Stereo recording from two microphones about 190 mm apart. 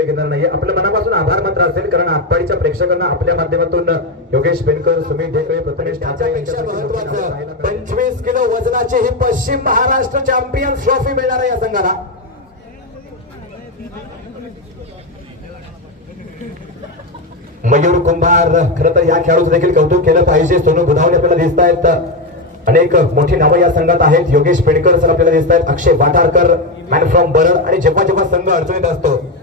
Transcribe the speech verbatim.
घेणार नाहीये. आपल्या मनापासून आभार मात्र असेल, कारण आटपाडीच्या प्रेक्षकांना आपल्या माध्यमातून योगेश बेनकर, सुमित ढेकळे, प्रथमेश पंचवीस किलो वजनाची ही पश्चिम महाराष्ट्र चॅम्पियन्स ट्रॉफी मिळणार आहे या संघाला. मयूर कुंभार, खरं तर या खेळाडूचं देखील कौतुक केलं पाहिजे. सोनू बुधावणे आपल्याला दिसत आहेत, अनेक मोठी नावं या संघात आहेत. योगेश बेनकर सर आपल्याला दिसत आहेत, अक्षय वाटारकर, मॅन फ्रॉम बरड. आणि जेव्हा जेव्हा संघ अडचणीत असतो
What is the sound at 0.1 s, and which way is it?
A man's voice, 65° right (ahead or behind).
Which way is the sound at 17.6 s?
40° right (ahead or behind).